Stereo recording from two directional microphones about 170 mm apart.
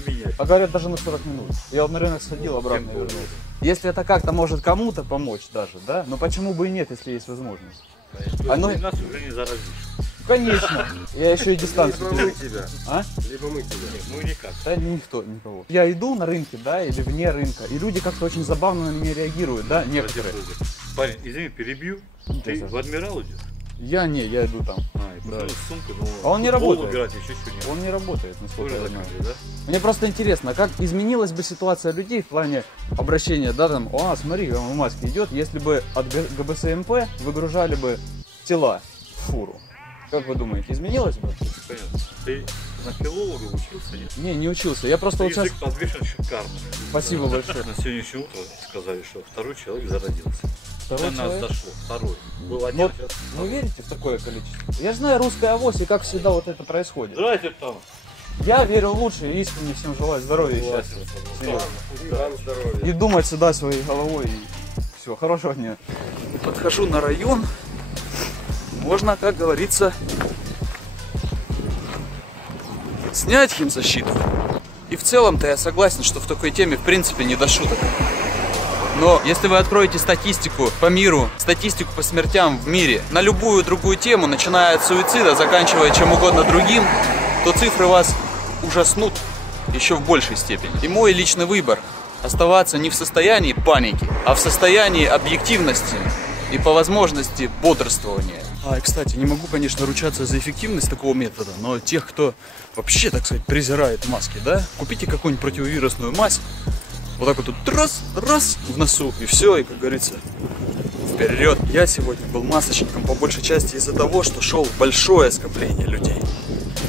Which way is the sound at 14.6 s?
25° left (ahead or behind).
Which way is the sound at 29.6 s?
25° left (ahead or behind).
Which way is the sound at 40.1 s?
25° left (ahead or behind).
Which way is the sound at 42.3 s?
Centre (ahead or behind).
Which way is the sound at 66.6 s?
5° left (ahead or behind).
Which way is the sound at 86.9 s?
65° right (ahead or behind).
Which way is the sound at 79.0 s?
Centre (ahead or behind).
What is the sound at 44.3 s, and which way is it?
Speech, 25° left (ahead or behind).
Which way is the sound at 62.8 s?
20° left (ahead or behind).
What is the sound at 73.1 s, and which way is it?
Speech, centre (ahead or behind).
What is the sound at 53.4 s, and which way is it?
Speech, 35° left (ahead or behind).